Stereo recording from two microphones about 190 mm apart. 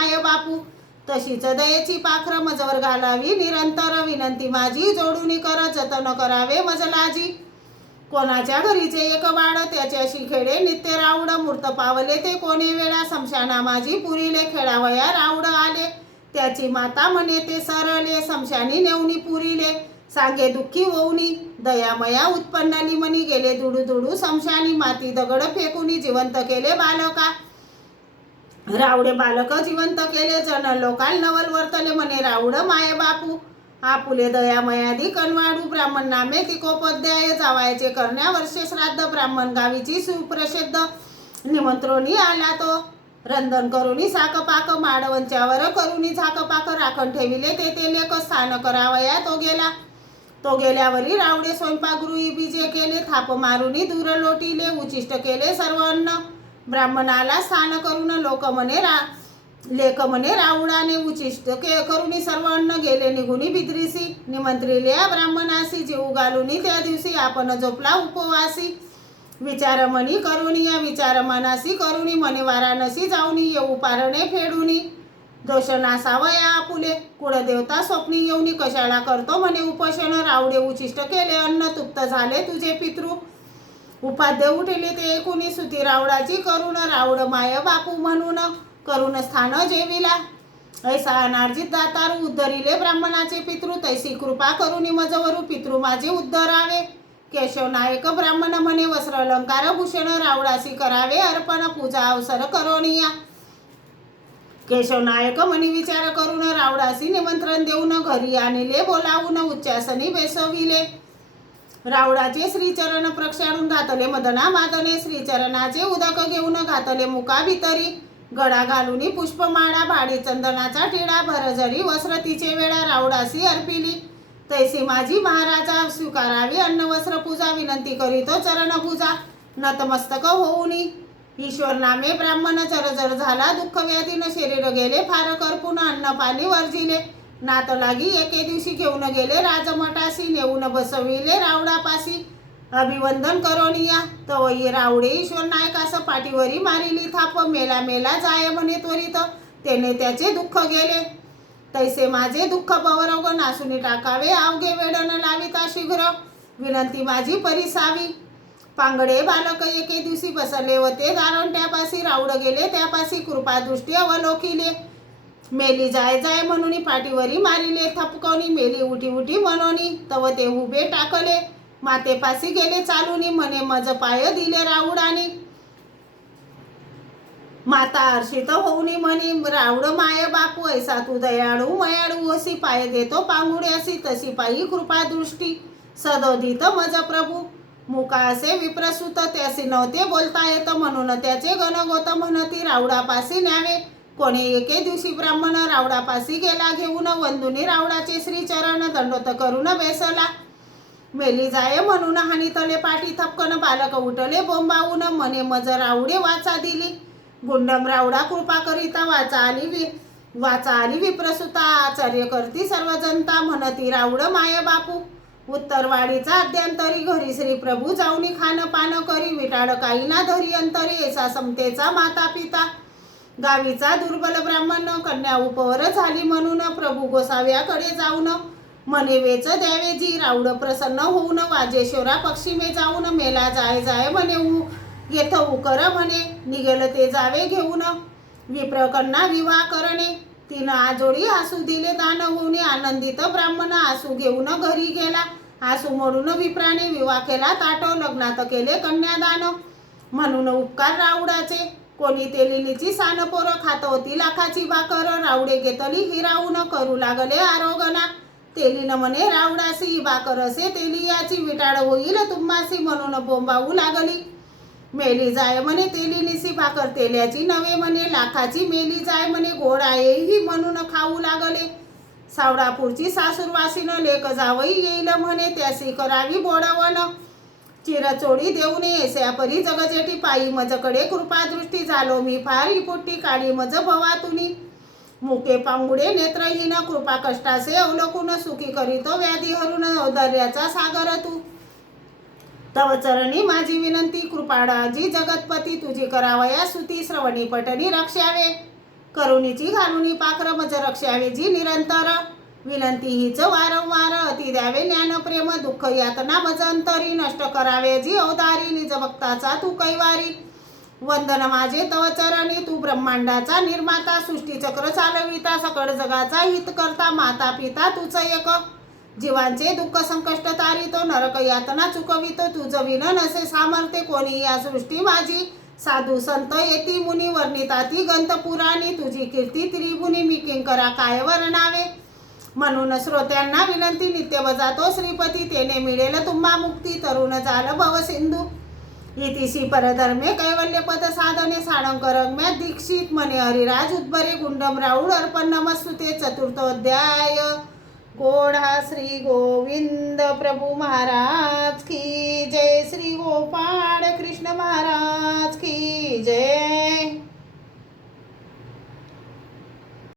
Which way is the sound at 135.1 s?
20° right (ahead or behind).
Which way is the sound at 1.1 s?
20° right (ahead or behind).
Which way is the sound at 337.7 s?
15° right (ahead or behind).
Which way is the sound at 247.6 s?
20° right (ahead or behind).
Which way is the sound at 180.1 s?
15° right (ahead or behind).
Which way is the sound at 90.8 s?
20° right (ahead or behind).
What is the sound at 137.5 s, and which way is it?
A woman's voice, 20° right (ahead or behind).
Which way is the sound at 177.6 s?
20° right (ahead or behind).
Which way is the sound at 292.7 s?
20° right (ahead or behind).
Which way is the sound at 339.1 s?
15° right (ahead or behind).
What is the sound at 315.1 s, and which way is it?
A woman's voice, 10° right (ahead or behind).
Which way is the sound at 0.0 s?
20° right (ahead or behind).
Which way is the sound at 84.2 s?
15° right (ahead or behind).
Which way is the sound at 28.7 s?
20° right (ahead or behind).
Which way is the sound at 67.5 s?
20° right (ahead or behind).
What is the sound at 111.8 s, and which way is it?
A woman's voice, 20° right (ahead or behind).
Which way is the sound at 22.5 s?
20° right (ahead or behind).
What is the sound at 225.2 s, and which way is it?
A child's voice, 20° right (ahead or behind).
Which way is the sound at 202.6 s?
20° right (ahead or behind).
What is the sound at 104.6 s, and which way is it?
A woman's voice, 20° right (ahead or behind).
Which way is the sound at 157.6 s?
20° right (ahead or behind).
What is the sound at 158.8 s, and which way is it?
A woman's voice, 15° right (ahead or behind).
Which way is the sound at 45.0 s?
20° right (ahead or behind).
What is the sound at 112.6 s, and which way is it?
A woman's voice, 20° right (ahead or behind).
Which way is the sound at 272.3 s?
20° right (ahead or behind).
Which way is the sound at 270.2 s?
15° right (ahead or behind).